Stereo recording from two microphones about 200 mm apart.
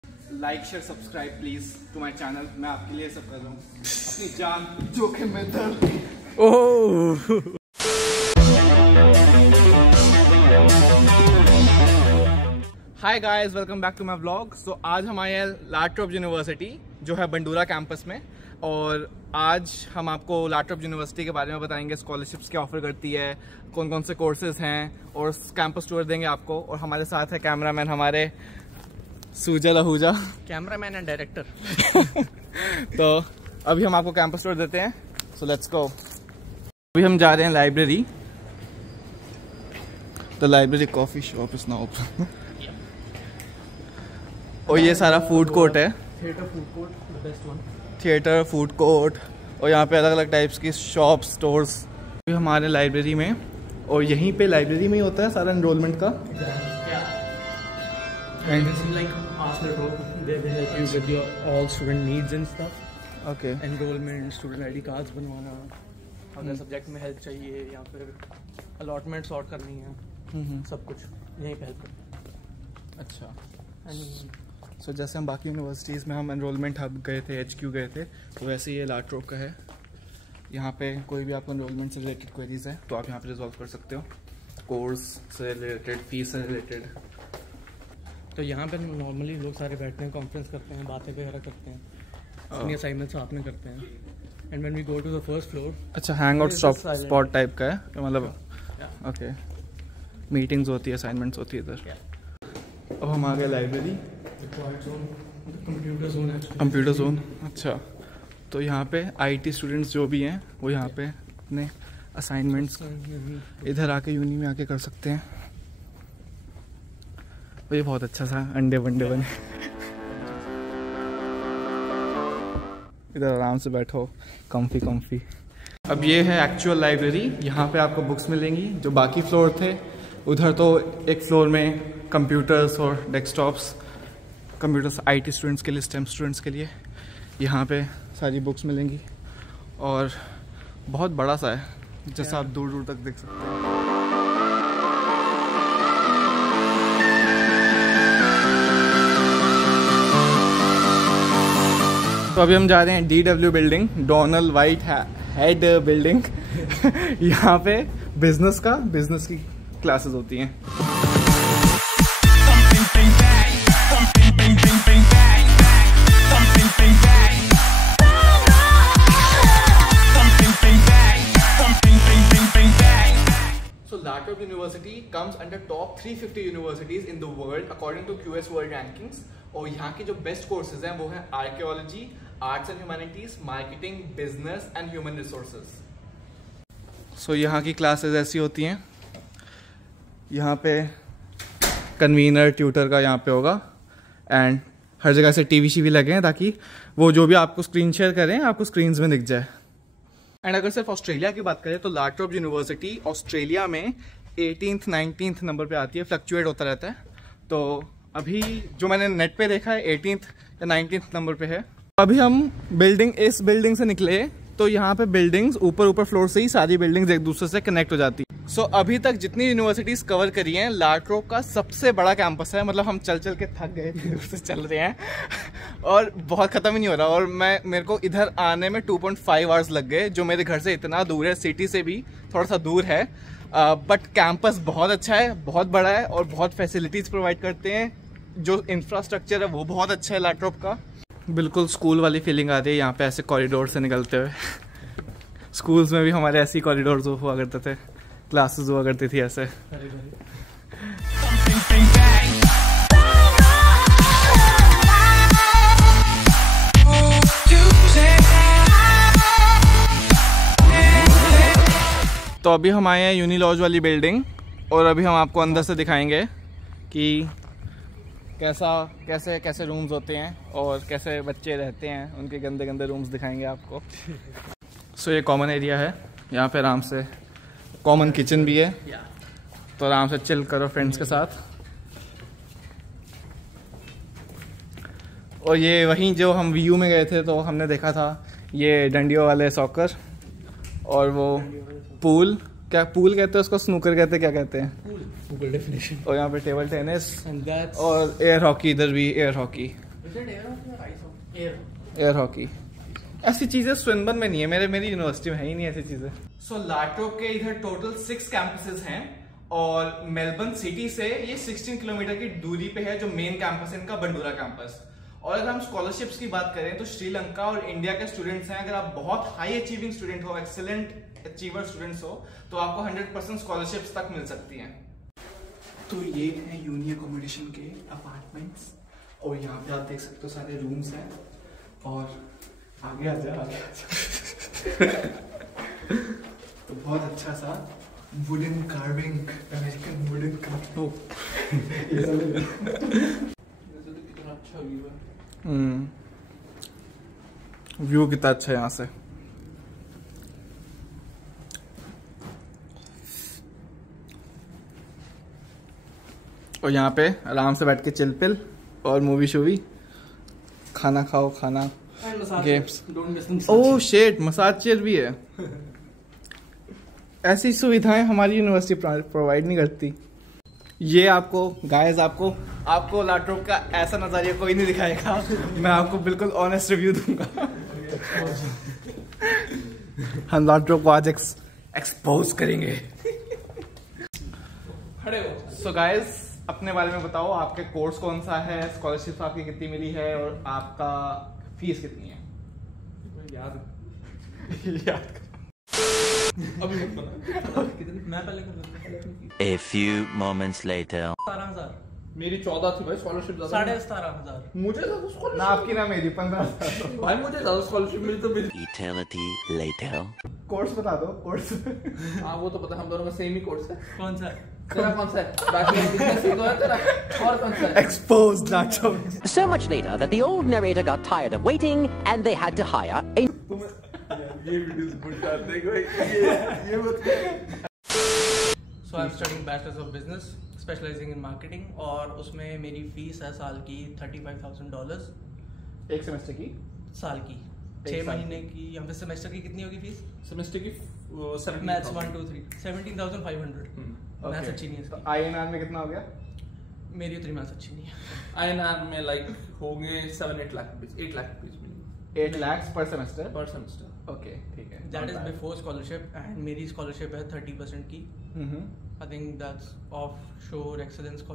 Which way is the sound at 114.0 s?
15° right (ahead or behind).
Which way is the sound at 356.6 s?
Centre (ahead or behind).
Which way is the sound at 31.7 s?
30° left (ahead or behind).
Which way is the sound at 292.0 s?
20° right (ahead or behind).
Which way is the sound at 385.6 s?
5° right (ahead or behind).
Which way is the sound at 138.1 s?
25° right (ahead or behind).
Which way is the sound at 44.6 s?
Centre (ahead or behind).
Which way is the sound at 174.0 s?
5° left (ahead or behind).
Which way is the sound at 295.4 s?
45° right (ahead or behind).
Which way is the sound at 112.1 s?
10° right (ahead or behind).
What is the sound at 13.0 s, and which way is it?
A man's voice, 5° left (ahead or behind).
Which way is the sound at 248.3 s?
15° left (ahead or behind).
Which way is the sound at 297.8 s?
15° left (ahead or behind).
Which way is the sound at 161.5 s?
Centre (ahead or behind).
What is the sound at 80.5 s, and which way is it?
Speech, 5° left (ahead or behind).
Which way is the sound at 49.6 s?
Centre (ahead or behind).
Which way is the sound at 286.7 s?
20° right (ahead or behind).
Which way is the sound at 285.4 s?
5° right (ahead or behind).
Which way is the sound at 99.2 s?
15° right (ahead or behind).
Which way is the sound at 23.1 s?
10° left (ahead or behind).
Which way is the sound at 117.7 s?
5° right (ahead or behind).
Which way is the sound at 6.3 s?
5° right (ahead or behind).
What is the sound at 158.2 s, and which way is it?
Speech, 15° left (ahead or behind).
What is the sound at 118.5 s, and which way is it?
Speech, 5° left (ahead or behind).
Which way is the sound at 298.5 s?
Centre (ahead or behind).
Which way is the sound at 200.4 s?
5° left (ahead or behind).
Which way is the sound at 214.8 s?
10° left (ahead or behind).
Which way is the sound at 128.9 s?
20° right (ahead or behind).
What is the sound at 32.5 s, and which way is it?
Speech, 55° left (ahead or behind).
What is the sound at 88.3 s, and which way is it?
Speech, 55° left (ahead or behind).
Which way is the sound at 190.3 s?
15° left (ahead or behind).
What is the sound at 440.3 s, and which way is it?
A man's voice, 25° left (ahead or behind).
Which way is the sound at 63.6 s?
55° left (ahead or behind).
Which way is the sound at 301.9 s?
15° right (ahead or behind).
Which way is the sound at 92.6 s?
60° left (ahead or behind).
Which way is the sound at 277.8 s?
35° right (ahead or behind).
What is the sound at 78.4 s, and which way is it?
Speech, 40° right (ahead or behind).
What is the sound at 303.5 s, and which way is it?
A man's voice, 10° left (ahead or behind).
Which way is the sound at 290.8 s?
10° left (ahead or behind).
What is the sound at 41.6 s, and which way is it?
Speech, 30° right (ahead or behind).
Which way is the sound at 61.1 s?
55° left (ahead or behind).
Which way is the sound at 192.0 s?
5° right (ahead or behind).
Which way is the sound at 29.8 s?
20° left (ahead or behind).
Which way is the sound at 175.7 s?
5° left (ahead or behind).